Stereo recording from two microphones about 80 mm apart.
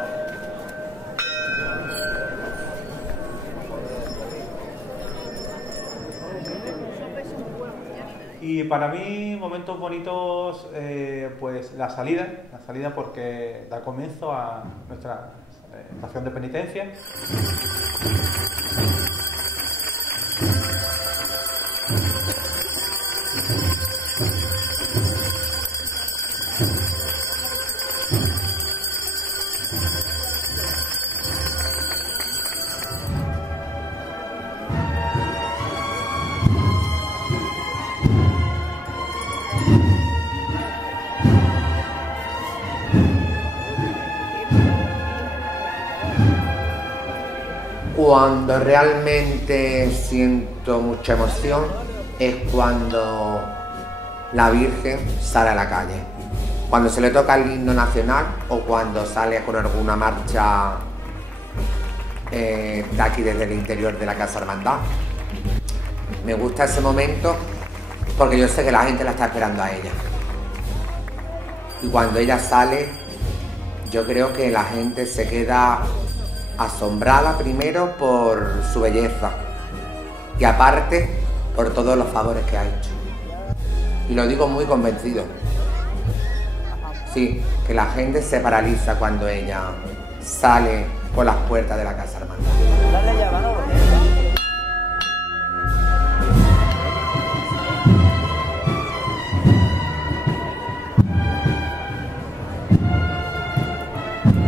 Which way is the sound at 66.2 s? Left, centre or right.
Centre.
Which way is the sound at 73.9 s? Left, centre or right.
Centre.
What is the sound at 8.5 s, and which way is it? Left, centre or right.
Speech, centre.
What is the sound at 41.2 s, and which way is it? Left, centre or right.
Music, left.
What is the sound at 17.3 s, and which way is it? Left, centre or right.
Music, left.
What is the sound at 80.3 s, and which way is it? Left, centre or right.
Speech, centre.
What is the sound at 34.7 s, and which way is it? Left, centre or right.
Music, left.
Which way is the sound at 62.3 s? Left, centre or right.
Centre.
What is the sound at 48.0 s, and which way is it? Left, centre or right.
Speech, centre.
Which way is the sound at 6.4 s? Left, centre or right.
Centre.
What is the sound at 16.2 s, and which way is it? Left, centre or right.
Speech, centre.